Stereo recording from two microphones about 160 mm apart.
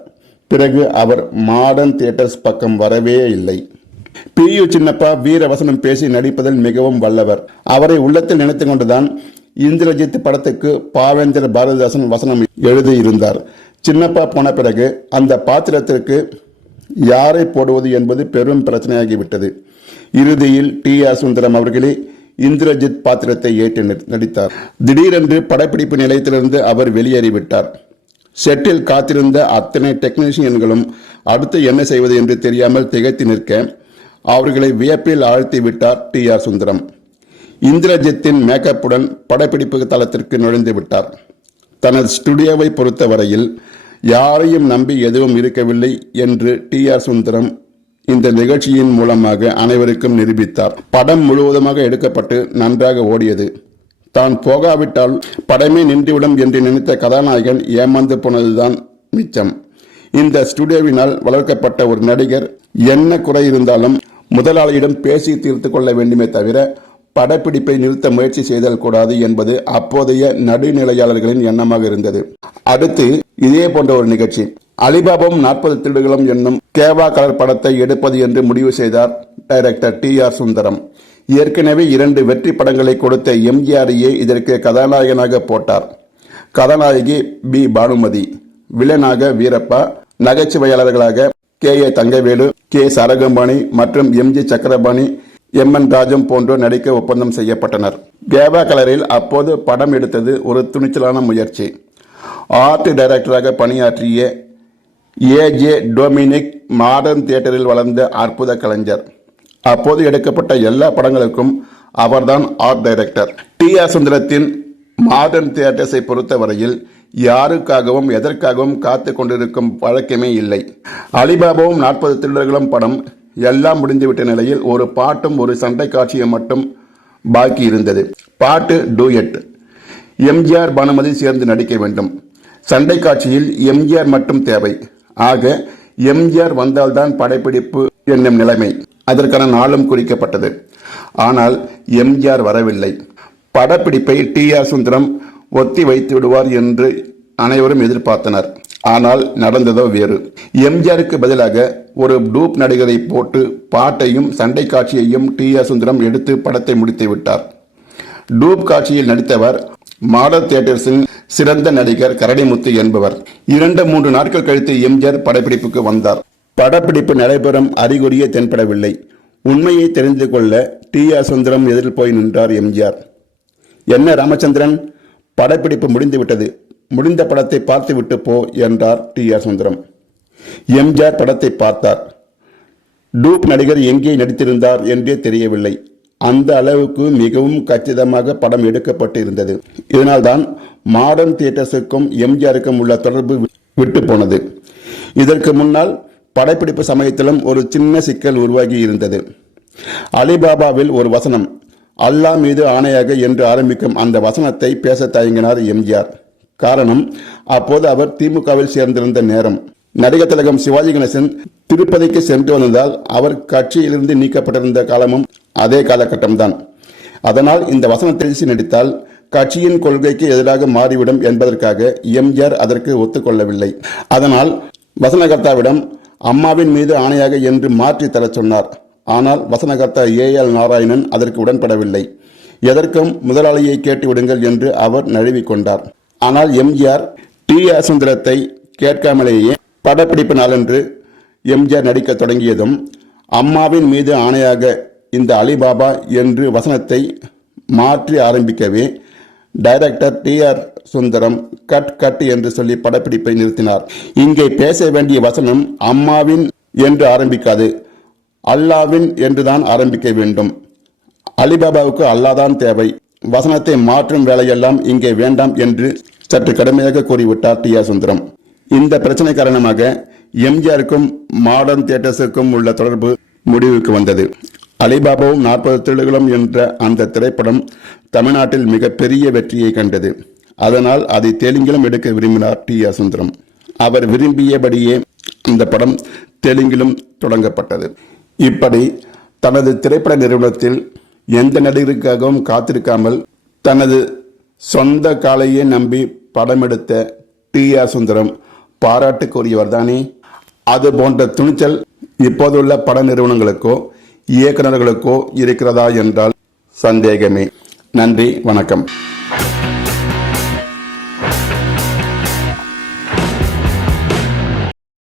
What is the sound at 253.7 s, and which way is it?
A man's voice, 30° left (ahead or behind).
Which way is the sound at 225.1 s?
30° left (ahead or behind).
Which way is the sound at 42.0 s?
40° left (ahead or behind).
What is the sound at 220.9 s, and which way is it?
A man's voice, 30° left (ahead or behind).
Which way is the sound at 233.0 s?
50° left (ahead or behind).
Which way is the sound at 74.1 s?
25° left (ahead or behind).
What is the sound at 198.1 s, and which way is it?
A man's voice, 40° left (ahead or behind).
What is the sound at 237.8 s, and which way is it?
A man's voice, 50° left (ahead or behind).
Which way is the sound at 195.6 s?
50° left (ahead or behind).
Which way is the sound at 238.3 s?
35° left (ahead or behind).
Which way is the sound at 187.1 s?
35° left (ahead or behind).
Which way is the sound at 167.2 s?
55° left (ahead or behind).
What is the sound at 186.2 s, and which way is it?
A man's voice, 35° left (ahead or behind).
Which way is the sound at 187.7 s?
30° left (ahead or behind).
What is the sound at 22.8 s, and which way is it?
A man's voice, 35° left (ahead or behind).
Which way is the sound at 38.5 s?
40° left (ahead or behind).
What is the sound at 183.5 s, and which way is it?
A man's voice, 30° left (ahead or behind).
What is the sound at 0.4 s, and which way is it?
A man's voice, 30° left (ahead or behind).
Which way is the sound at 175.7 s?
55° left (ahead or behind).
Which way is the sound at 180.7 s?
35° left (ahead or behind).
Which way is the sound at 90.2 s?
20° left (ahead or behind).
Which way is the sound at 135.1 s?
15° right (ahead or behind).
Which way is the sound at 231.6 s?
50° left (ahead or behind).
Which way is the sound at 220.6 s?
40° left (ahead or behind).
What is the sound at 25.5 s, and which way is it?
A man's voice, 45° left (ahead or behind).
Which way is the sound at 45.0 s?
35° left (ahead or behind).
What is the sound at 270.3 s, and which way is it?
A man's voice, 50° left (ahead or behind).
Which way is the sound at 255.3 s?
50° left (ahead or behind).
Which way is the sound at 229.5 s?
45° left (ahead or behind).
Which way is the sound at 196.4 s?
60° left (ahead or behind).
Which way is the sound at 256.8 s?
35° left (ahead or behind).